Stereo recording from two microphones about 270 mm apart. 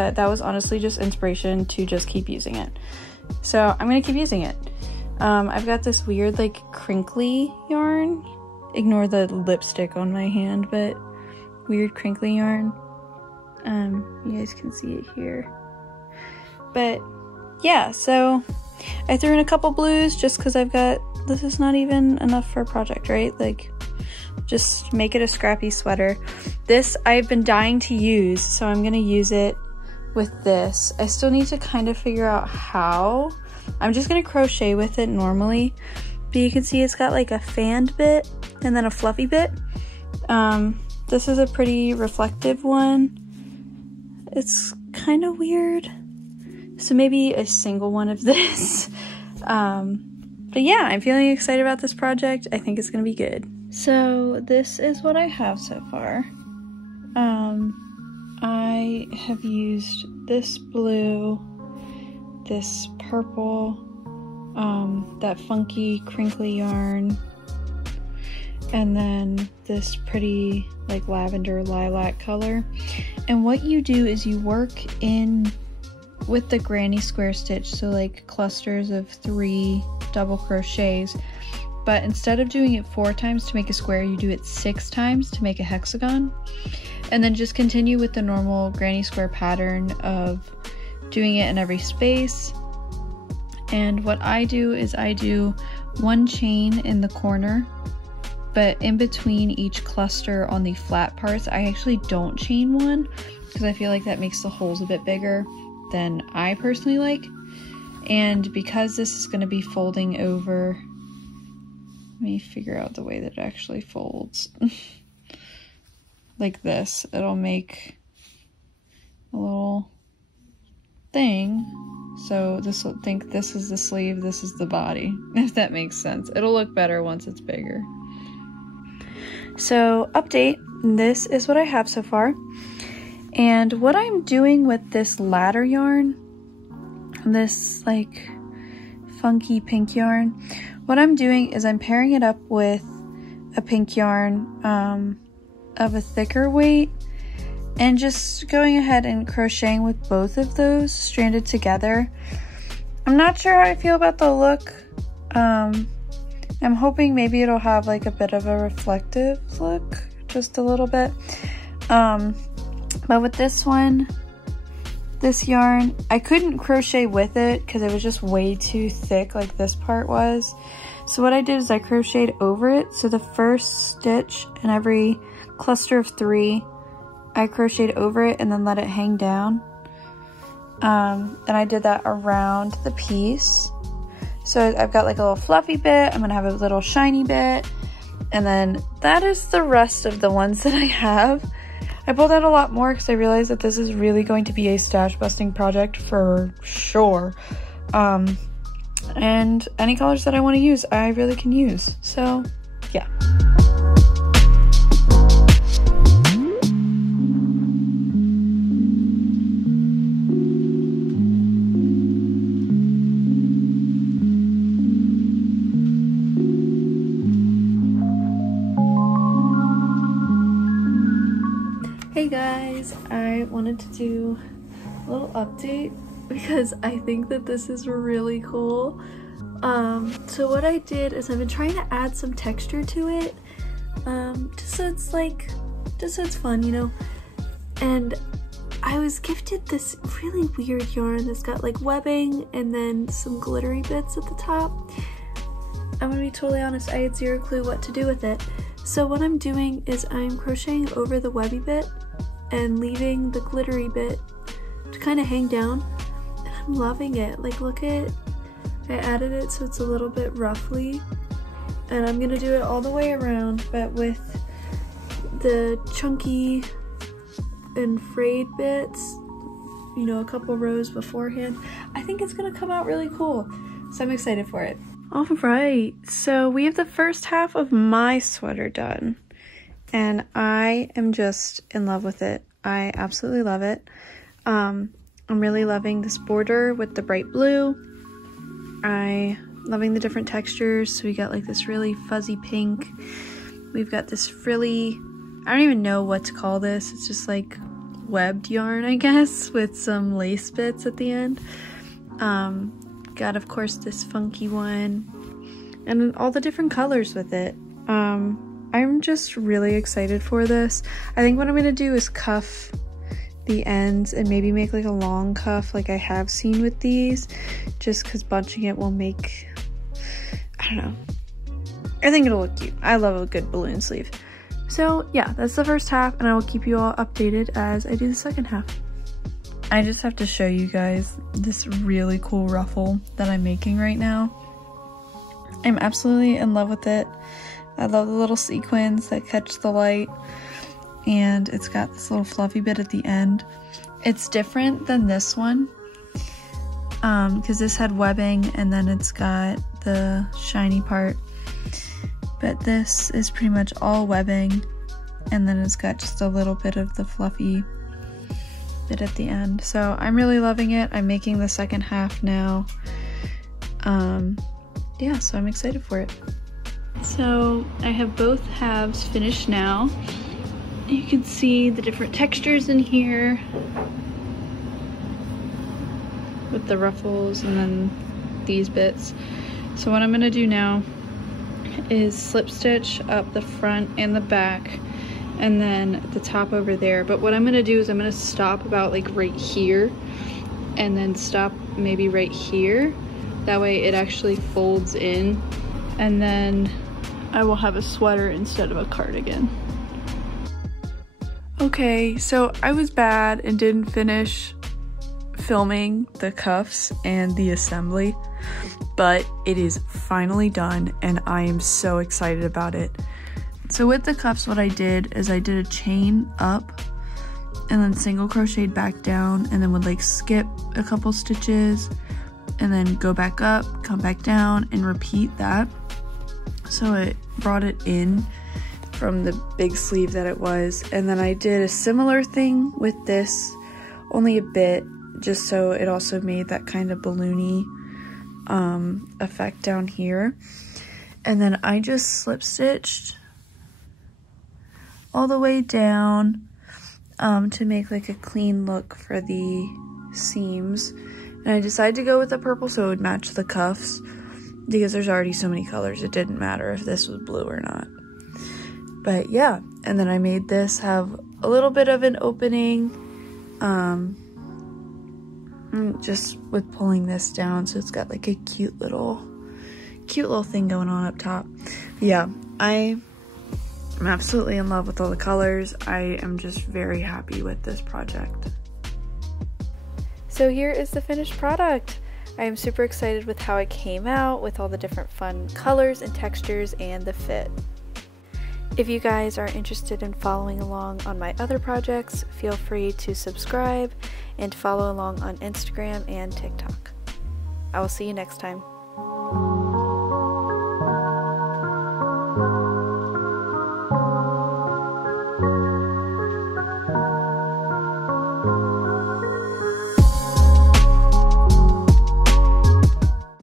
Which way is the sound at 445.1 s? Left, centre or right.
Centre.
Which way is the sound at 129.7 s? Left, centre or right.
Centre.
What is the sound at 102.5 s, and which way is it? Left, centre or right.
Speech, centre.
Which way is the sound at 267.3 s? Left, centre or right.
Centre.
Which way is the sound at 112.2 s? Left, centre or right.
Right.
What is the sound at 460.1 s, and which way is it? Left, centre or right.
Speech, centre.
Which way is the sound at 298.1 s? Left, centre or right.
Centre.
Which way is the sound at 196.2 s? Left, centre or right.
Centre.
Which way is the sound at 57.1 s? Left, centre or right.
Centre.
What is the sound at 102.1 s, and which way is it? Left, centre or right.
Speech, right.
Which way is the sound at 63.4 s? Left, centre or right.
Right.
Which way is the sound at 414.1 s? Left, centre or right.
Centre.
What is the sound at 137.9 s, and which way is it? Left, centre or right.
Speech, centre.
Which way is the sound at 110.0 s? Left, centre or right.
Right.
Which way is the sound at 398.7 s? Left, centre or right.
Right.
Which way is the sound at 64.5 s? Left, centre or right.
Centre.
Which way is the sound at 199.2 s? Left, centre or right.
Centre.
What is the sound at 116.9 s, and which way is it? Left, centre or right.
Speech, centre.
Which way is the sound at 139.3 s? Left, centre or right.
Centre.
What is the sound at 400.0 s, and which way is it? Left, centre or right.
Speech, centre.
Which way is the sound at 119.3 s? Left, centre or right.
Centre.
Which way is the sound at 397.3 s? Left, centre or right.
Right.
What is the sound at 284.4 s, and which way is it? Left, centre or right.
Speech, centre.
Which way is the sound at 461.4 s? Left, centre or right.
Centre.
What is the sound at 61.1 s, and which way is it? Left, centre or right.
Speech, centre.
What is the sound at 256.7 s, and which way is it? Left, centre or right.
Speech, centre.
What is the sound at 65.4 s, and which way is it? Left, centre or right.
Speech, centre.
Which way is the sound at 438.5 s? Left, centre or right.
Centre.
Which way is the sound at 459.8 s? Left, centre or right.
Centre.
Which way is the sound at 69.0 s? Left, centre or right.
Centre.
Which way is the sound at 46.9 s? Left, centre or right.
Centre.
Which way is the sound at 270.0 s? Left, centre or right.
Centre.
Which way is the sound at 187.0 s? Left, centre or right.
Centre.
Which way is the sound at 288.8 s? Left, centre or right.
Centre.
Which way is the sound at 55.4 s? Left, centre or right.
Right.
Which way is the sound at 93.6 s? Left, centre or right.
Centre.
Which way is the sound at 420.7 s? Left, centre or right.
Centre.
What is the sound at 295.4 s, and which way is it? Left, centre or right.
Speech, centre.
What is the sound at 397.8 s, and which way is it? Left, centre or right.
Speech, right.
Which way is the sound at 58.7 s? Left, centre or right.
Centre.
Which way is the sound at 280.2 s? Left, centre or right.
Centre.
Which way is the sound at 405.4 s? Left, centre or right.
Centre.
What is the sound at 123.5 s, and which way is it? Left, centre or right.
Speech, centre.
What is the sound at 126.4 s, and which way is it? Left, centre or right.
Speech, centre.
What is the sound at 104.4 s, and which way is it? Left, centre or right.
Speech, right.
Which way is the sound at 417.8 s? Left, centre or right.
Centre.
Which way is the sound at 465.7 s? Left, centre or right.
Centre.